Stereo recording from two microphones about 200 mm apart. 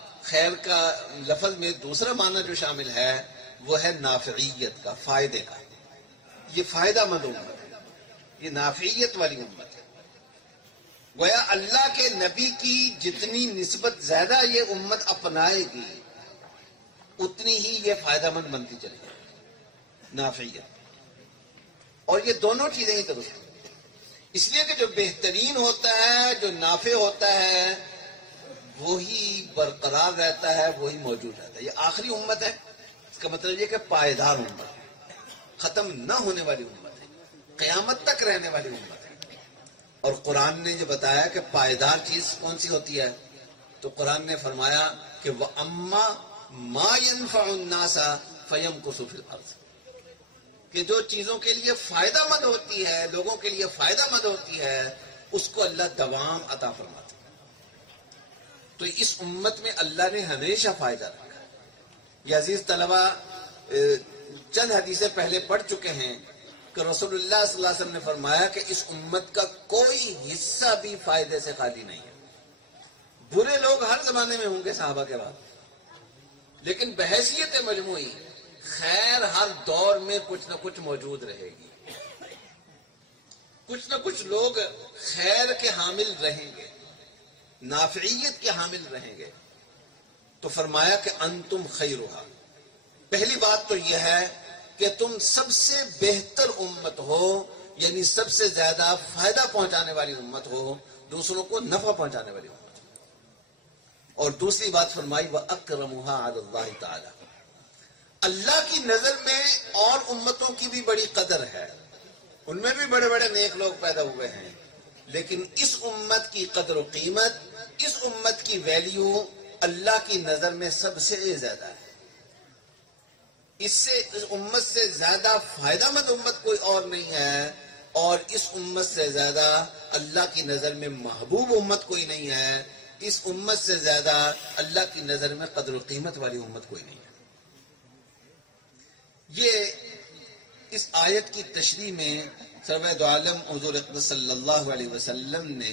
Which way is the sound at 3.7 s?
60° right (ahead or behind).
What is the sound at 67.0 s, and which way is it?
Speech, 60° right (ahead or behind).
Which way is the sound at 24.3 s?
60° right (ahead or behind).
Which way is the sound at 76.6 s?
65° right (ahead or behind).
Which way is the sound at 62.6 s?
65° right (ahead or behind).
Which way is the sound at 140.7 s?
60° right (ahead or behind).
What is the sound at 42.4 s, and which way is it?
A man's voice, 65° right (ahead or behind).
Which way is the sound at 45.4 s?
65° right (ahead or behind).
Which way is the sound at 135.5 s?
65° right (ahead or behind).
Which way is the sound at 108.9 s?
60° right (ahead or behind).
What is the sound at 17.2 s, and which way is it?
A man's voice, 60° right (ahead or behind).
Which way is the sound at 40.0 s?
65° right (ahead or behind).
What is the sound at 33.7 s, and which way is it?
Speech, 55° right (ahead or behind).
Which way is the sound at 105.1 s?
65° right (ahead or behind).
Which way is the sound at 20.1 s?
60° right (ahead or behind).